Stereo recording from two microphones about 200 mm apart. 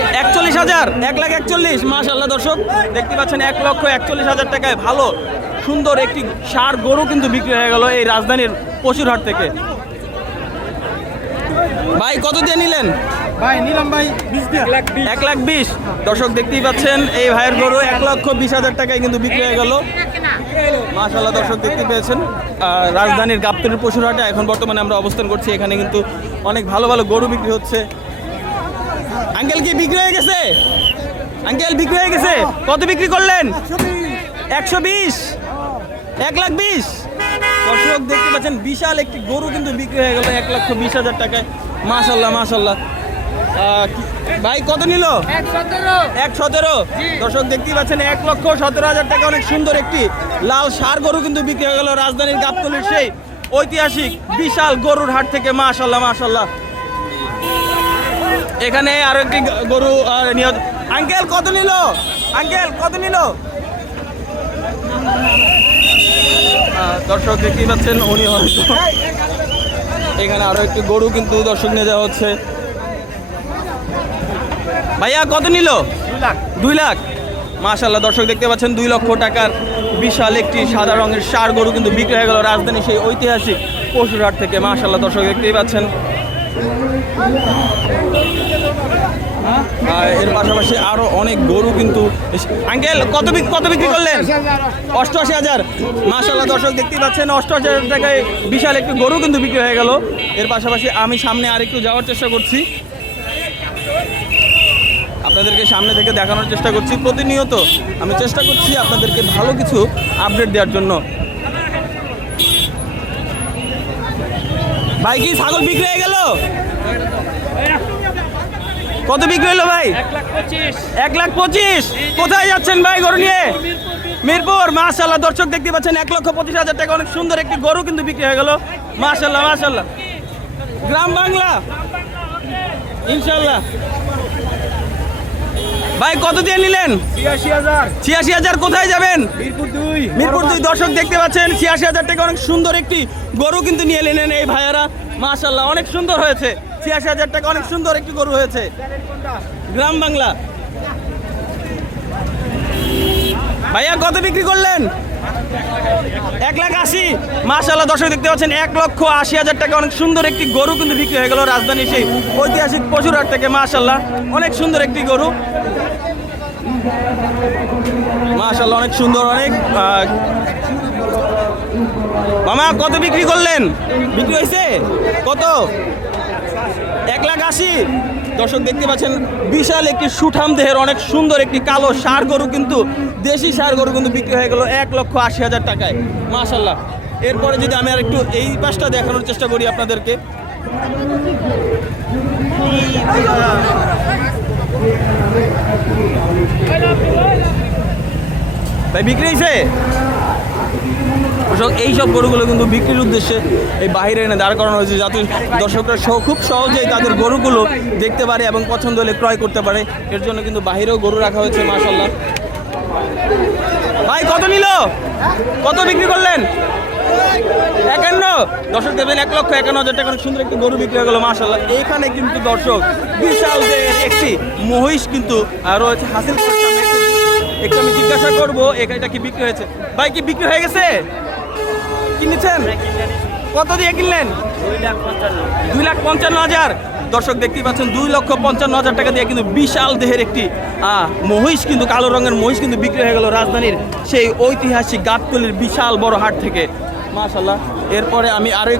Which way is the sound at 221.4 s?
25° right (ahead or behind).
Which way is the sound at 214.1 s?
10° right (ahead or behind).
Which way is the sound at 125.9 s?
30° left (ahead or behind).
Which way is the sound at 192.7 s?
5° right (ahead or behind).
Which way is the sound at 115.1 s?
20° right (ahead or behind).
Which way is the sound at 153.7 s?
5° right (ahead or behind).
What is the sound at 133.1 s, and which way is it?
Speech, 30° right (ahead or behind).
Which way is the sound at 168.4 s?
20° right (ahead or behind).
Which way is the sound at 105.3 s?
30° right (ahead or behind).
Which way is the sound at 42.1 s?
10° right (ahead or behind).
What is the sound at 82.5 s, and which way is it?
Speech, 15° right (ahead or behind).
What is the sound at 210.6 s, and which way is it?
Speech, 25° right (ahead or behind).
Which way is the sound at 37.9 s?
10° right (ahead or behind).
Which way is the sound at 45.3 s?
5° right (ahead or behind).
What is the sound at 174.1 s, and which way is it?
A man's voice, 25° right (ahead or behind).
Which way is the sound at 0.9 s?
15° right (ahead or behind).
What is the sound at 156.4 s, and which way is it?
A man's voice, 35° right (ahead or behind).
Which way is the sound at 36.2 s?
15° right (ahead or behind).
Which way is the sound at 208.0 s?
20° right (ahead or behind).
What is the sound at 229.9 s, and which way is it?
A man's voice, centre (ahead or behind).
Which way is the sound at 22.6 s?
15° right (ahead or behind).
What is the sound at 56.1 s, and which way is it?
Speech, 15° left (ahead or behind).